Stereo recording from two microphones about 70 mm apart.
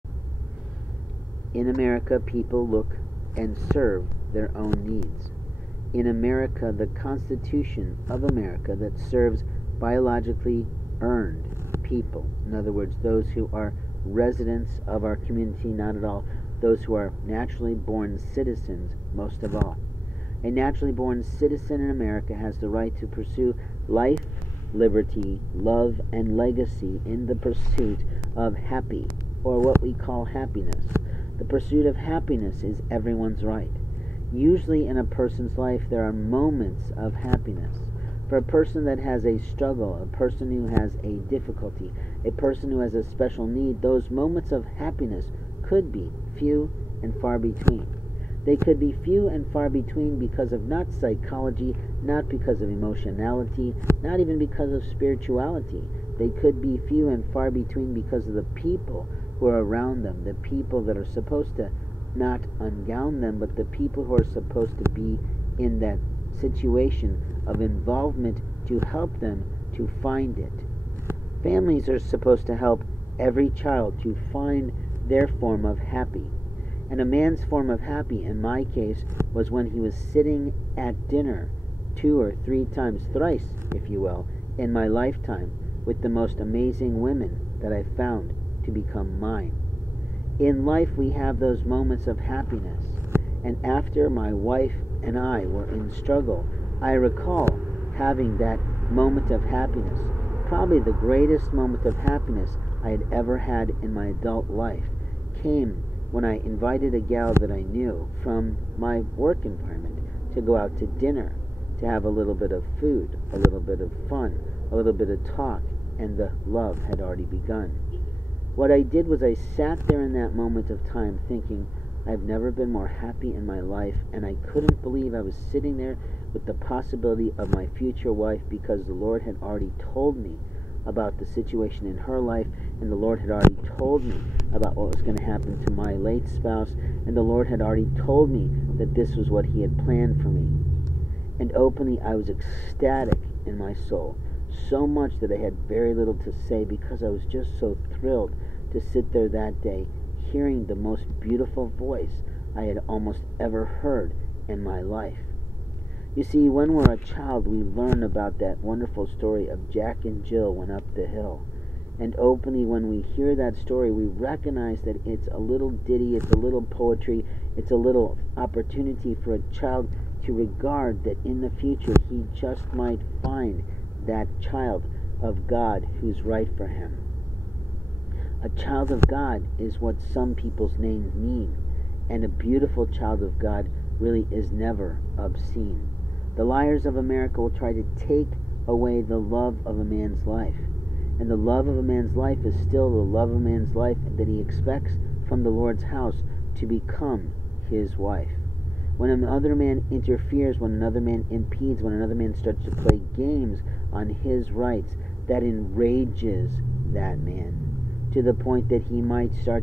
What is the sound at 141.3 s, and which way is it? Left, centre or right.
Speech, centre.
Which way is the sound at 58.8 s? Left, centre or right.
Centre.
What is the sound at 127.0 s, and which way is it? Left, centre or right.
Speech, centre.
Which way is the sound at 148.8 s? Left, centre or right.
Left.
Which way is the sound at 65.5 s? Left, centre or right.
Centre.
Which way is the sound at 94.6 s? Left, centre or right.
Centre.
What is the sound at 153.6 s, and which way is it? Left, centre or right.
Speech, centre.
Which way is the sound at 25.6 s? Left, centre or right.
Centre.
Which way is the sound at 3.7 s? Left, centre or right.
Centre.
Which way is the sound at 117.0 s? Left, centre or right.
Centre.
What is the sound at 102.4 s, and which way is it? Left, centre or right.
Speech, centre.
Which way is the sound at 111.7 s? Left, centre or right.
Centre.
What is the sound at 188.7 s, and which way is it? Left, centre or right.
Speech, centre.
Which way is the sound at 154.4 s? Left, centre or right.
Centre.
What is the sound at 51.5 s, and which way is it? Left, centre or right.
Speech, centre.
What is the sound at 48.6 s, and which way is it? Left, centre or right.
Speech, left.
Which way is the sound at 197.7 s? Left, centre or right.
Left.